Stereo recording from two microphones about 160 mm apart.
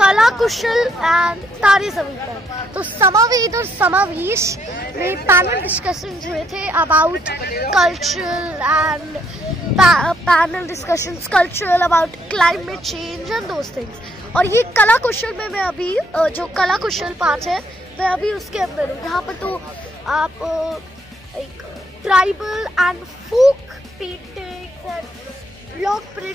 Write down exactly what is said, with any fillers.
कला कुशल एंड तारे ज़मीन पर। तो समावेद और समावेश में पैनल डिस्कशंस हुए थे about cultural and panel discussions cultural about climate change and those things. और ये कला कुशल में मैं अभी जो कला कुशल पार्ट है मैं अभी उसके अंदर हूँ। यहाँ पर तो आप एक tribal and folk paintings and block print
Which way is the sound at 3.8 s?
10° right (ahead or behind).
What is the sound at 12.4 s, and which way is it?
Speech, 5° left (ahead or behind).